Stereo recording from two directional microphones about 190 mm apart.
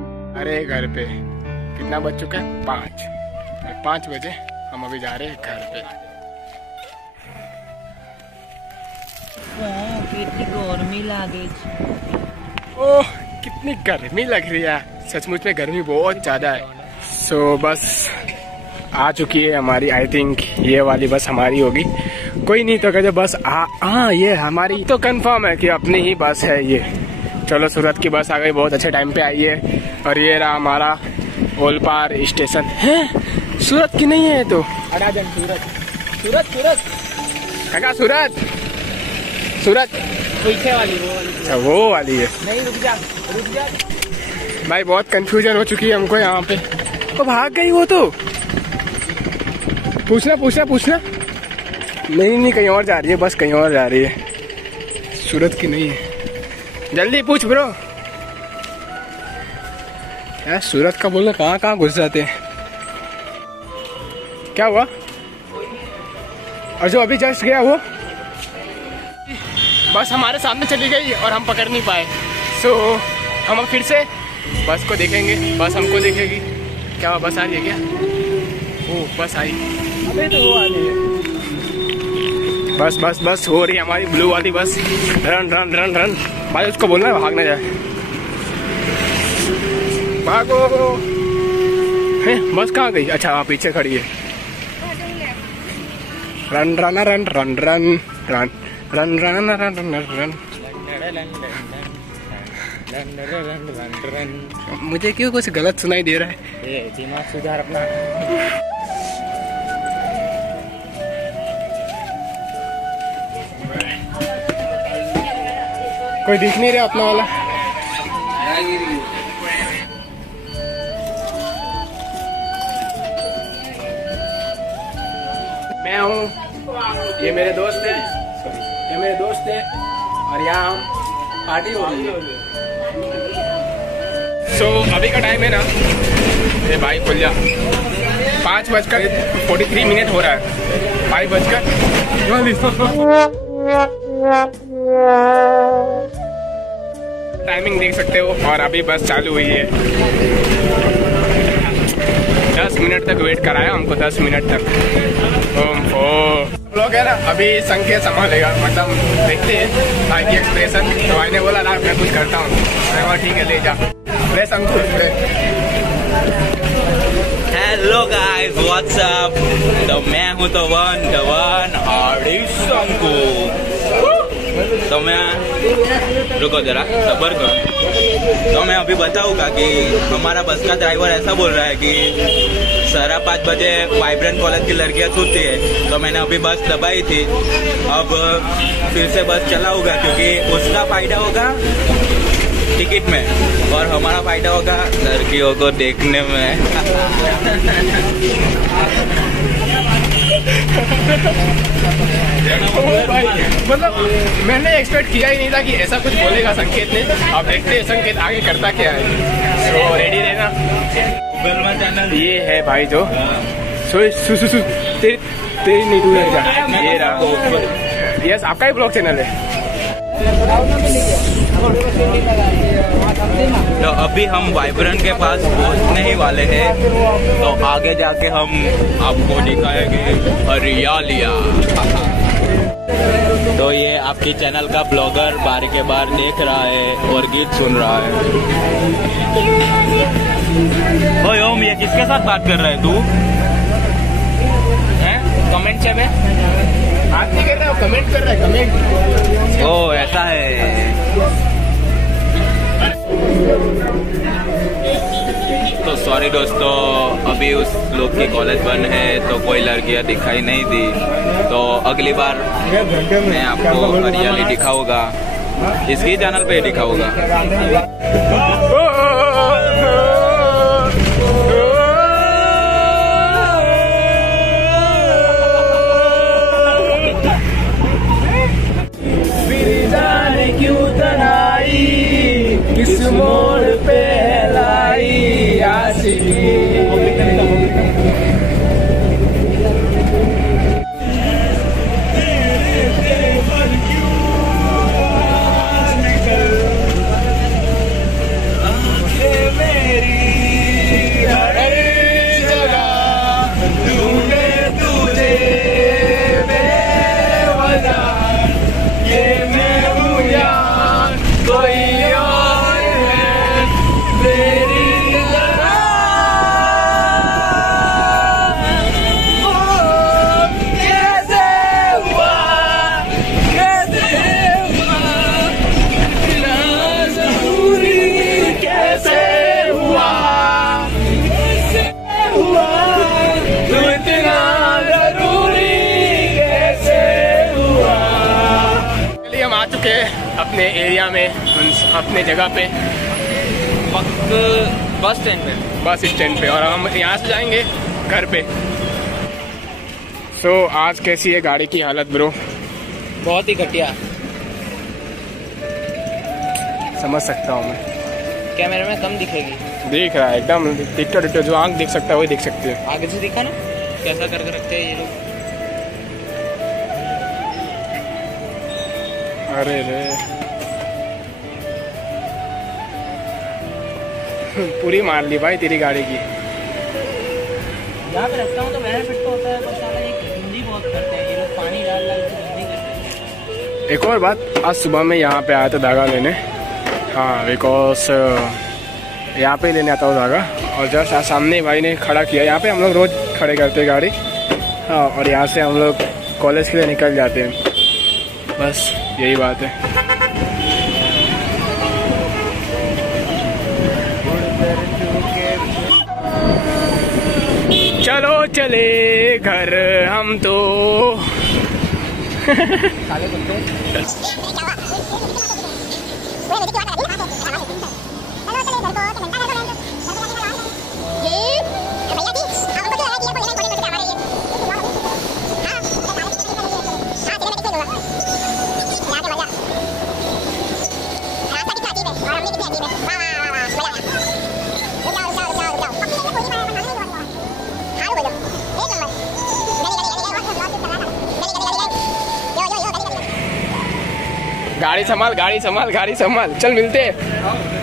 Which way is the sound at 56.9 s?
10° left (ahead or behind).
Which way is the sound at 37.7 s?
15° left (ahead or behind).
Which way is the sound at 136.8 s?
Centre (ahead or behind).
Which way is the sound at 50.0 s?
25° right (ahead or behind).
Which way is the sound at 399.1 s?
5° left (ahead or behind).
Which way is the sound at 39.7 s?
15° left (ahead or behind).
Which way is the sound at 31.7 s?
25° left (ahead or behind).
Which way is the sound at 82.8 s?
10° left (ahead or behind).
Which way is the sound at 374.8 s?
Centre (ahead or behind).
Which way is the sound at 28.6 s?
15° left (ahead or behind).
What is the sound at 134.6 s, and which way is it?
Speech, 5° left (ahead or behind).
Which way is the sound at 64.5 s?
5° left (ahead or behind).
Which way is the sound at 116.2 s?
10° left (ahead or behind).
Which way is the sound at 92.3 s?
5° left (ahead or behind).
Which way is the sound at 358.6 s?
40° left (ahead or behind).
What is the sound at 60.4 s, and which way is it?
Speech, 20° left (ahead or behind).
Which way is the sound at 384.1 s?
10° left (ahead or behind).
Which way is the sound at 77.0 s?
10° left (ahead or behind).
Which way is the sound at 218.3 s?
10° left (ahead or behind).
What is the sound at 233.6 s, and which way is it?
Speech, 25° left (ahead or behind).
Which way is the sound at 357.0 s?
10° left (ahead or behind).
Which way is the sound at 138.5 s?
Centre (ahead or behind).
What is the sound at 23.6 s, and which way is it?
Speech, 10° left (ahead or behind).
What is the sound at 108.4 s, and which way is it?
Music, centre (ahead or behind).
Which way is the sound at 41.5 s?
10° left (ahead or behind).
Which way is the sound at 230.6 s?
5° left (ahead or behind).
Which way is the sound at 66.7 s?
15° left (ahead or behind).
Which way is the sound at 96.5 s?
10° left (ahead or behind).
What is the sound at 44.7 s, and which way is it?
Speech, 10° left (ahead or behind).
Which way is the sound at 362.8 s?
45° left (ahead or behind).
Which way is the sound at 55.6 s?
20° right (ahead or behind).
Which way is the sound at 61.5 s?
10° left (ahead or behind).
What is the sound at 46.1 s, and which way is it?
Speech, 20° left (ahead or behind).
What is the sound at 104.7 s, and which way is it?
Speech, 10° left (ahead or behind).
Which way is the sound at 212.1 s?
10° left (ahead or behind).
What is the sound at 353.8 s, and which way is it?
Speech, 40° left (ahead or behind).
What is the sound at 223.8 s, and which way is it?
Speech, centre (ahead or behind).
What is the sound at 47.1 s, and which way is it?
Speech, 10° left (ahead or behind).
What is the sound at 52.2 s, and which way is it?
Speech, 15° left (ahead or behind).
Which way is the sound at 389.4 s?
15° left (ahead or behind).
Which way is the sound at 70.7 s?
Centre (ahead or behind).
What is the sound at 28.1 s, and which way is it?
Speech, centre (ahead or behind).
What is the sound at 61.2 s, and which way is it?
Speech, 30° left (ahead or behind).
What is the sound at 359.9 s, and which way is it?
Speech, 5° left (ahead or behind).